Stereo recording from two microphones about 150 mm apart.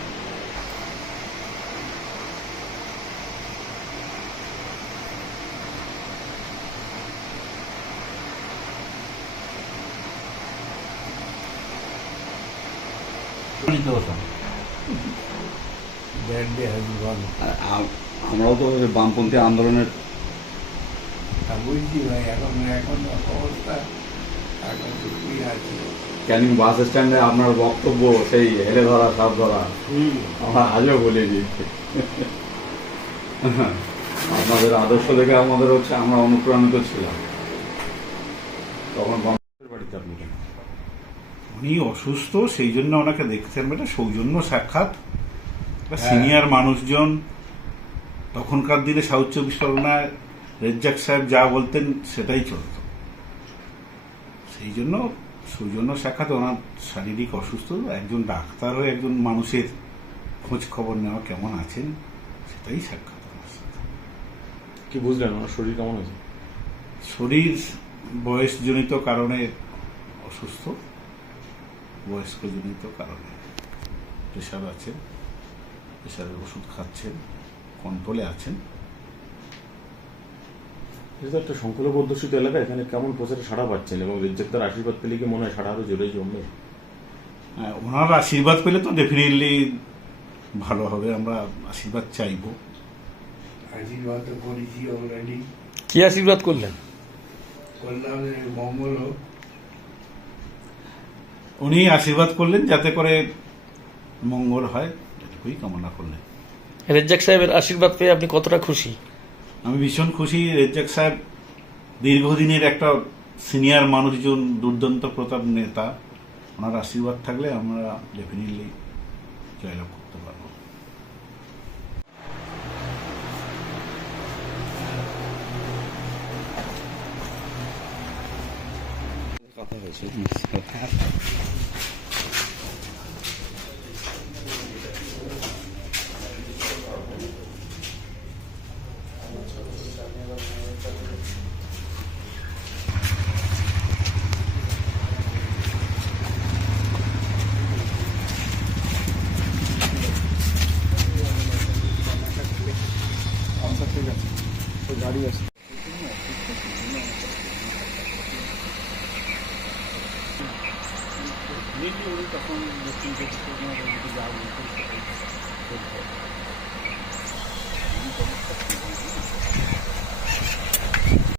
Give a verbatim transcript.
আমরাও তো বামপন্থী আন্দোলনের বুঝছি ভাই, এখন এখন অবস্থা ক্যানিং বাস স্ট্যান্ডে আপনার বক্তব্য সেই হেলে ধরা সাপ ধরা আমরা আজও বলে দিচ্ছি। আপনাদের আদর্শ দেখে আমাদের হচ্ছে আমরা অনুপ্রাণিত ছিলাম। তখন বাড়িতে আপনি কেন? উনি অসুস্থ, সেই জন্য ওনাকে দেখছেন, এটা সৌজন্য সাক্ষাৎ। সিনিয়র মানুষজন তখনকার দিনে সাউথ চব্বিশ পরগনায় রেজ্জাক সাহেব যা বলতেন সেটাই চলত, সেই জন্য সৌজন্য সাক্ষাৎ। ওনার শারীরিক অসুস্থ, একজন ডাক্তার হয়ে একজন মানুষের খোঁজ খবর নেওয়া কেমন আছেন সেটাই সাক্ষাৎ। কি বুঝলেন ওনার শরীর কেমন আছে? শরীর বয়সজনিত কারণে অসুস্থ, বয়স্কজনিত কারণে প্রেশার আছেন, প্রেশারের ওষুধ খাচ্ছেন, কন্ট্রোলে আছেন। এটা একটা সংখ্যালঘু অধ্যুষিত এলাকা, এখানে কেমন প্রচারে সাড়া পাচ্ছেন এবং রেজ্জাকদার আশীর্বাদ পেলে কি মনে হয় সাড়া আরো জোরে জমবে? হ্যাঁ, ওনার আশীর্বাদ পেলে তো ডেফিনেটলি ভালো হবে, আমরা আশীর্বাদ চাইব। আশীর্বাদ তো করেছি অলরেডি। কি আশীর্বাদ করলেন? করলাম মঙ্গল হোক। উনি আশীর্বাদ করলেন যাতে করে মঙ্গল হয়, এটুকুই কামনা করলেন। রেজ্জাক সাহেবের আশীর্বাদ পেয়ে আপনি কতটা খুশি? আমি ভীষণ খুশি। রেজ্জাক সাহেব দীর্ঘদিনের একটা সিনিয়র মানুষজন, দুর্দান্ত প্রতাপ নেতা, ওনার আশীর্বাদ থাকলে আমরা ডেফিনেটলি জয়লাভ করতে পারবো। কথা হয়েছে গাড়ি আছে। তখন যা বলতে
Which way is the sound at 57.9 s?
15° left (ahead or behind).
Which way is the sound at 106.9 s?
10° right (ahead or behind).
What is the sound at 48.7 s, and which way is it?
Speech, 15° left (ahead or behind).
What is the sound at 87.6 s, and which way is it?
A man's voice, centre (ahead or behind).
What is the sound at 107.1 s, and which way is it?
Speech, 10° right (ahead or behind).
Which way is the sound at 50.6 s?
15° left (ahead or behind).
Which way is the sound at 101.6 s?
Centre (ahead or behind).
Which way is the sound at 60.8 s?
5° left (ahead or behind).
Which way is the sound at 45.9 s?
15° left (ahead or behind).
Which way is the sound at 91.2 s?
Centre (ahead or behind).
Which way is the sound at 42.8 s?
15° left (ahead or behind).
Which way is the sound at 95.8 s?
15° right (ahead or behind).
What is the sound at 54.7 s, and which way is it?
Speech, 15° left (ahead or behind).